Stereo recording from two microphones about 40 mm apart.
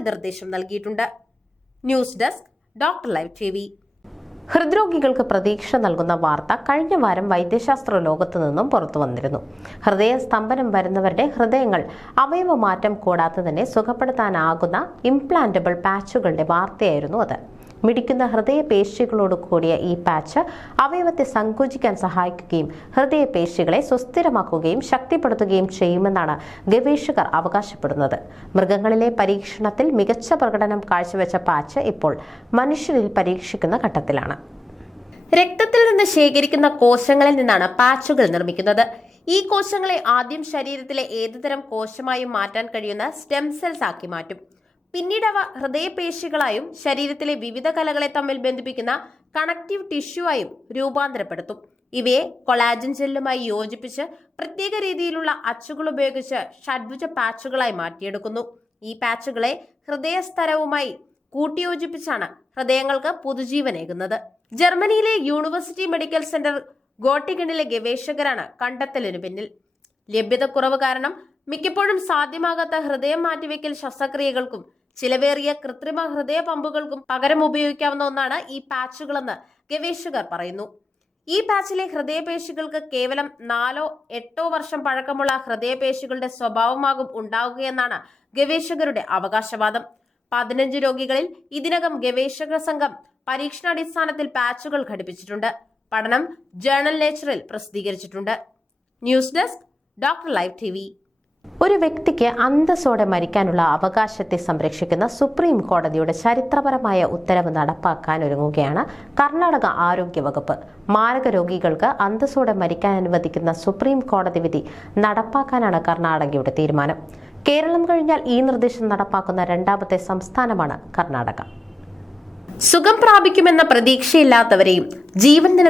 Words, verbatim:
നിർദ്ദേശം നൽകിയിട്ടുണ്ട്. News desk doctor live T V. ഹൃദ്രോഗികൾക്ക് പ്രതീക്ഷ നൽകുന്ന വാർത്ത കഴിഞ്ഞ വാരം വൈദ്യശാസ്ത്ര ലോകത്തു നിന്നും പുറത്തു വന്നിരുന്നു. ഹൃദയ സ്തംഭനം വരുന്നവരുടെ ഹൃദയങ്ങൾ അവയവ മാറ്റം കൂടാതെ തന്നെ സുഖപ്പെടുത്താനാകുന്ന ഇംപ്ലാന്റബിൾ പാച്ചുകളുടെ വാർത്തയായിരുന്നു അത്. മിടിക്കുന്ന ഹൃദയപേശികളോട് കൂടിയ ഈ പാച്ച് അവയവത്തെ സങ്കുചിക്കാൻ സഹായിക്കുകയും ഹൃദയപേശികളെ സുസ്ഥിരമാക്കുകയും ശക്തിപ്പെടുത്തുകയും ചെയ്യുമെന്നാണ് ഗവേഷകർ അവകാശപ്പെടുന്നത്. മൃഗങ്ങളിലെ പരീക്ഷണത്തിൽ മികച്ച പ്രകടനം കാഴ്ചവെച്ച പാച്ച് ഇപ്പോൾ മനുഷ്യരിൽ പരീക്ഷിക്കുന്ന ഘട്ടത്തിലാണ്. രക്തത്തിൽ നിന്ന് ശേഖരിക്കുന്ന കോശങ്ങളിൽ നിന്നാണ് പാച്ചുകൾ നിർമ്മിക്കുന്നത്. ഈ കോശങ്ങളെ ആദ്യം ശരീരത്തിലെ ഏതുതരം കോശമായും മാറ്റാൻ കഴിയുന്ന സ്റ്റെം സെൽസ് ആക്കി മാറ്റും. പിന്നീട് അവ ഹൃദയപേശികളായും ശരീരത്തിലെ വിവിധ കലകളെ തമ്മിൽ ബന്ധിപ്പിക്കുന്ന കണക്റ്റീവ് ടിഷ്യൂ ആയും രൂപാന്തരപ്പെടുത്തും. ഇവയെ കൊളാജൻ ജെല്ലുമായി യോജിപ്പിച്ച് പ്രത്യേക രീതിയിലുള്ള അച്ചുകൾ ഉപയോഗിച്ച് ഷഡ്ഭുജ പാച്ചുകളായി മാറ്റിയെടുക്കുന്നു. ഈ പാച്ചുകളെ ഹൃദയസ്തരവുമായി കൂട്ടിയോജിപ്പിച്ചാണ് ഹൃദയങ്ങൾക്ക് പുതുജീവനേകുന്നത്. ജർമ്മനിയിലെ യൂണിവേഴ്സിറ്റി മെഡിക്കൽ സെന്റർ ഗോട്ടിഗണിലെ ഗവേഷകരാണ് കണ്ടെത്തലിനു പിന്നിൽ. ലഭ്യതക്കുറവ് കാരണം മിക്കപ്പോഴും സാധ്യമാകാത്ത ഹൃദയം മാറ്റിവെക്കൽ ശസ്ത്രക്രിയകൾക്കും ചിലവേറിയ കൃത്രിമ ഹൃദയ പമ്പുകൾക്കും പകരം ഉപയോഗിക്കാവുന്ന ഒന്നാണ് ഈ പാച്ചുകളെന്ന് ഗവേഷകർ പറയുന്നു. ഈ പാച്ചിലെ ഹൃദയപേശികൾക്ക് കേവലം നാലോ എട്ടോ വർഷം പഴക്കമുള്ള ഹൃദയപേശികളുടെ സ്വഭാവമാകും ഉണ്ടാവുകയെന്നാണ് ഗവേഷകരുടെ അവകാശവാദം. പതിനഞ്ച് രോഗികളിൽ ഇതിനകം ഗവേഷക സംഘം പരീക്ഷണാടിസ്ഥാനത്തിൽ പാച്ചുകൾ ഘടിപ്പിച്ചിട്ടുണ്ട്. പഠനം ജേണൽ നേച്ചറിൽ പ്രസിദ്ധീകരിച്ചിട്ടുണ്ട്. News desk doctor live T V. ഒരു വ്യക്തിക്ക് അന്തസ്സോടെ മരിക്കാനുള്ള അവകാശത്തെ സംരക്ഷിക്കുന്ന സുപ്രീം കോടതിയുടെ ചരിത്രപരമായ ഉത്തരവ് നടപ്പാക്കാനൊരുങ്ങുകയാണ് കർണാടക ആരോഗ്യ വകുപ്പ്. മാരക രോഗികൾക്ക് അന്തസ്സോടെ മരിക്കാൻ അനുവദിക്കുന്ന സുപ്രീം കോടതി വിധി നടപ്പാക്കാനാണ് കർണാടകയുടെ തീരുമാനം. കേരളം കഴിഞ്ഞാൽ ഈ നിർദ്ദേശം നടപ്പാക്കുന്ന രണ്ടാമത്തെ സംസ്ഥാനമാണ് കർണാടക. സുഖം പ്രാപിക്കുമെന്ന പ്രതീക്ഷയില്ലാത്തവരെയും ജീവൻ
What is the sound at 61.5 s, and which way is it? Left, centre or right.
A woman's voice, left.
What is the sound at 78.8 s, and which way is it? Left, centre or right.
A woman's voice, left.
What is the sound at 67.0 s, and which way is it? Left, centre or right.
A woman's voice, left.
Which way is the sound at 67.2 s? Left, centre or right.
Centre.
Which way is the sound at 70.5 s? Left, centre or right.
Left.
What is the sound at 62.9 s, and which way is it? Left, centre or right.
A woman's voice, centre.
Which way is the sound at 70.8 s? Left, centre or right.
Centre.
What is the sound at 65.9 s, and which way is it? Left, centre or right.
A woman's voice, centre.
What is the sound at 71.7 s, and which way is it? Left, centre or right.
A woman's voice, left.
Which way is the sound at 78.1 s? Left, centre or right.
Centre.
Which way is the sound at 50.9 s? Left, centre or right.
Centre.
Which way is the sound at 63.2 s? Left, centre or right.
Left.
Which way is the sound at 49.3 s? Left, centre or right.
Centre.